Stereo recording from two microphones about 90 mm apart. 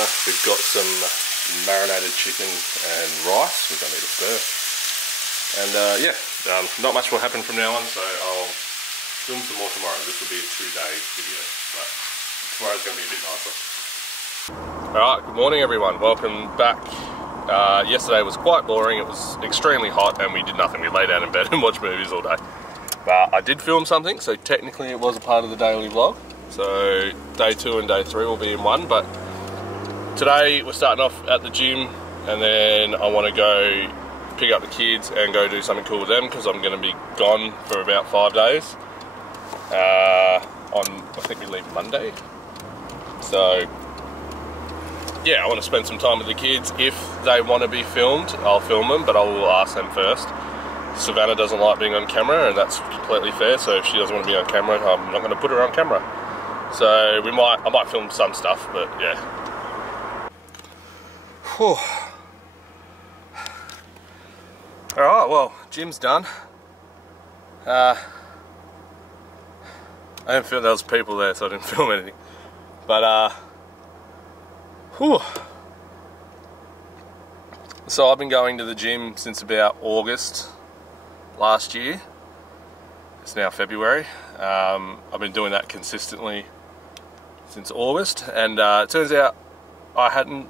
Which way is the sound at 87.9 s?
15° right (ahead or behind).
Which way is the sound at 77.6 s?
Centre (ahead or behind).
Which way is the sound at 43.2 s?
5° right (ahead or behind).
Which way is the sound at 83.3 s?
5° right (ahead or behind).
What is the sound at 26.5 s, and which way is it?
Speech, 5° right (ahead or behind).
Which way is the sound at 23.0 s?
15° right (ahead or behind).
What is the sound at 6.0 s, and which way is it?
Sizzle, 40° left (ahead or behind).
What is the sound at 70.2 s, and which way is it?
Speech, 5° right (ahead or behind).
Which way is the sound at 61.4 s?
40° right (ahead or behind).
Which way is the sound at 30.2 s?
5° right (ahead or behind).